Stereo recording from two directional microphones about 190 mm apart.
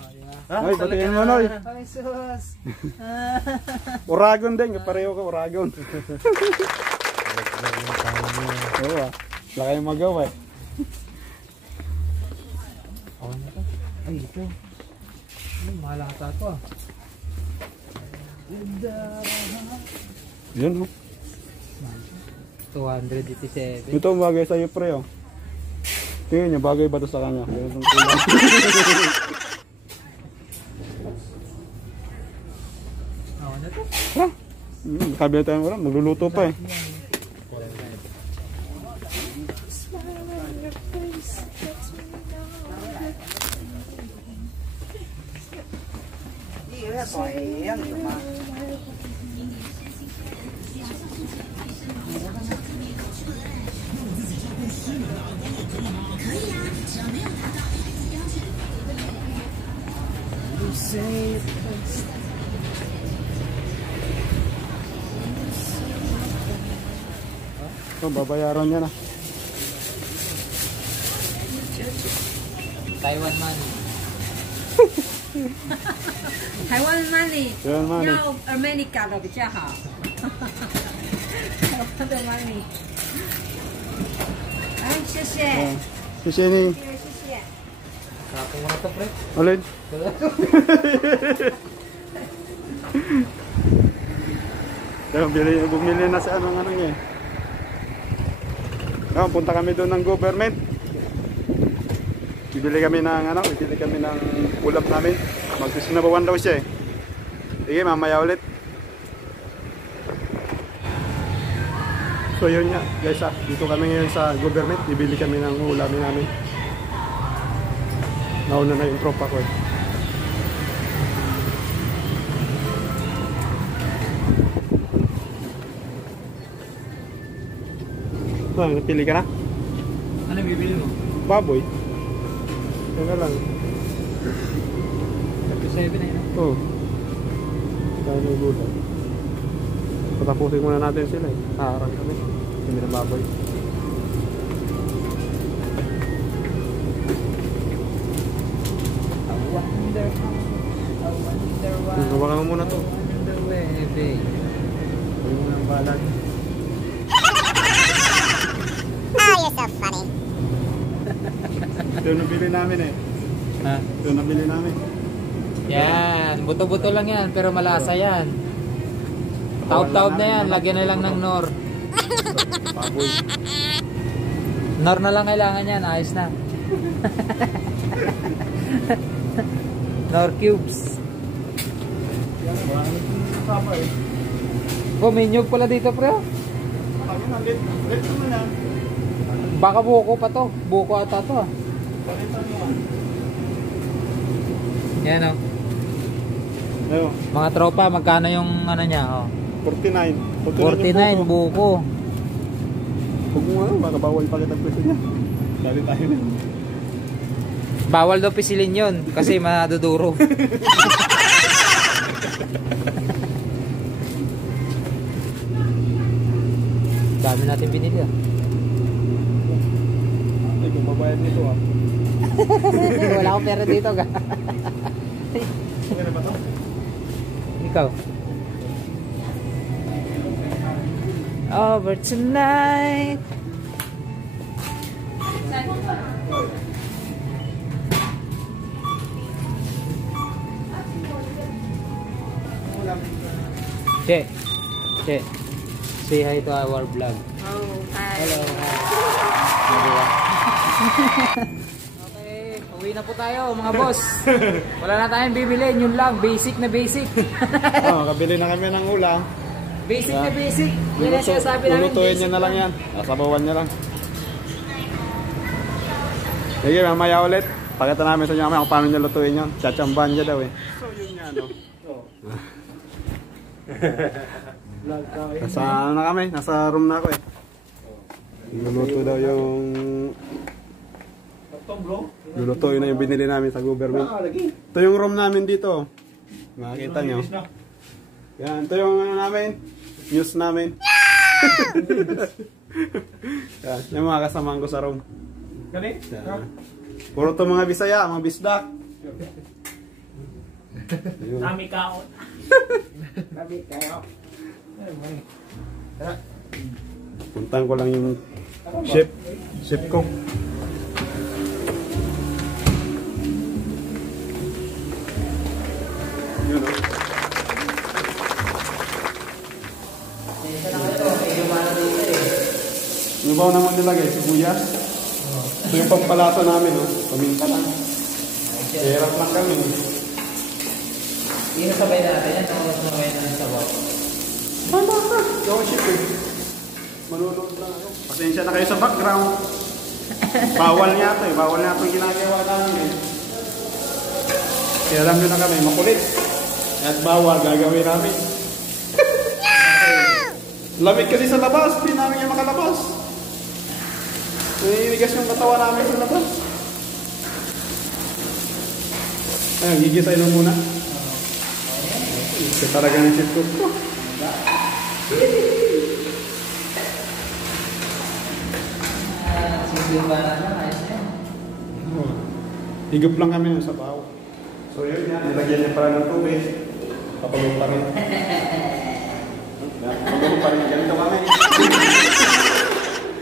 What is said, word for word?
Ay, batiin mo, Noy. Ay, sus. Uragon din, pareho ka, Uragon. Oo ah, wala kayong magawa eh. Ay, ito. Ay, mahalata ito ah. Yun oh. two hundred eighty-seven. Ito bagay sa'yo pre oh. Tingnan niya, bagay ba ito sa kanya? Ano ito? Ha? Hmm, kabila tayong oras, magluluto pa eh. Oh, babayaran niya na. Taiwan money. Taiwan money. Taiwan money. 要 America 的比较好。台湾的 money。哎，谢谢。谢谢你。谢谢。Kapo mo na ito, pre. Alin? Bumili na sa anong anong eh. Oh, punta kami doon ng government. Bibili kami ng ano, bibili kami ng ulap namin. Mag-sinabawan daw siya eh. Sige, mamaya ulit. So yun nga, guys ah. Dito kami ngayon sa government. Bibili kami ng ulamin namin. Nauna na yung tropa ko eh. So, napili ka na? Ano bibili mo? Baboy. Yan na lang. thirty-seven na yun? Oo. Kaya may gulay. Patapusin muna natin sila eh. Haharang kami. Hindi na baboy. I wonder how, I wonder why. Hawakan mo muna to. I wonder where, babe. Huwag mo nang balag. Oh, you're so funny. Ito nabili namin eh. Ha? Ito nabili namin. Yan, buto-buto lang yan, pero malasa yan. Taob-taob na yan, lagyan na lang ng nor. Baboy. Nor na lang kailangan yan, ayos na. Nor cubes. Oh, may nyug pala dito, pre. Baka buko pa to. Buko ata to ah. Yan o. Oh. Mga tropa, magkano yung ano niya oh? forty-nine. forty-nine buko. Huwag mo nga, baka bawal pa kita presyo niya. Dali tayo na. Bawal daw pisilin yun kasi maduduro. Dami natin binili ah. Ay, kung mabayad nito ah. Wala akong pera dito ka. Ano ba ito? Ikaw. Over tonight. Che, Che, say hi to our vlog. Oh, hi. Hello, hi. Okay, uwi na po tayo mga boss. Wala na tayong bibilin, yun lang, basic na basic. Oh, kabili na kami ng ulam. Basic yeah. na basic. Yan ang sinasabi namin. Lulutuin niya na lang yan. Sabawan niya lang. Sige, mamaya ulit. Pakita namin sa inyo mamaya kung paano niya lutuin yun. Chachamban niya daw eh. So yun nga no. Nasa ano na kami? Nasa room na ako eh. Luluto daw yung... Luluto yun na yung binili namin sa government. Ito yung room namin dito. Makikita nyo. Yan, ito yung ano namin. News namin. Yan, yung mga kasamahan ko sa room. Puro ito mga Bisaya, mga bisdak. Nami kaot. Nami kaot. Puntahan ko lang yung chef. Chef ko. Yun o. Yung bawa naman nilagay, sibuyas. Ito yung pampalasa namin, no? Paminta lang. Hirap lang kami. Hindi nasabay natin yan, tapos nasabay natin sa wak. Mama ka! Yung ship eh. Manunood lang ako. Pasensya na kayo sa background. Bawal niya ito eh. Bawal niya itong ginagawa namin eh. Kaya alam nyo na kami, makulit. At bawal, gagawin namin. Lamig kasi sa labas, hindi namin yung makalabas. Naninigas yung katawa namin sa labas. Ayun, gigisay mo muna. Ito talaga ng chip cook ko. Higop lang kami ng sabaw. So yun yan, nilagyan niya pala ng tubig. Kapagod pa rin. Kapagod pa rin, ganito kami.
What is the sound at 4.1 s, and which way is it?
Speech, 15° right (ahead or behind).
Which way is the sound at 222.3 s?
15° right (ahead or behind).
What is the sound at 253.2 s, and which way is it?
Speech, 5° right (ahead or behind).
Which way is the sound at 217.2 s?
20° right (ahead or behind).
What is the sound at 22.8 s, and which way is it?
Speech, 50° right (ahead or behind).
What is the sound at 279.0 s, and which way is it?
Speech, 15° left (ahead or behind).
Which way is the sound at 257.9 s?
35° left (ahead or behind).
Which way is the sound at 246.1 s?
15° left (ahead or behind).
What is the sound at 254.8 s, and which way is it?
Speech, 10° right (ahead or behind).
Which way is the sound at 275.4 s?
10° left (ahead or behind).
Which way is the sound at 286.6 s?
Centre (ahead or behind).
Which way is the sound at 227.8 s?
15° right (ahead or behind).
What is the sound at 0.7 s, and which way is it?
Speech, 5° right (ahead or behind).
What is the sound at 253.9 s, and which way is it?
A woman's voice, 25° right (ahead or behind).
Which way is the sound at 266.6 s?
5° left (ahead or behind).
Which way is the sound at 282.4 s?
15° left (ahead or behind).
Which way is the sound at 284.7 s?
15° left (ahead or behind).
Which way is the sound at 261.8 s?
35° left (ahead or behind).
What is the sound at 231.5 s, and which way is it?
Music, 10° right (ahead or behind).